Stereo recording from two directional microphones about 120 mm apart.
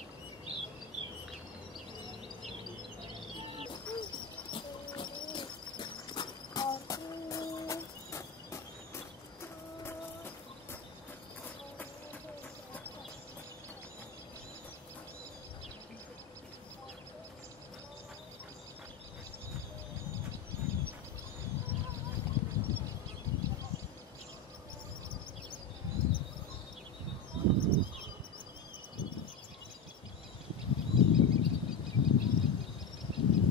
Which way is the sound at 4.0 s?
40° left (ahead or behind).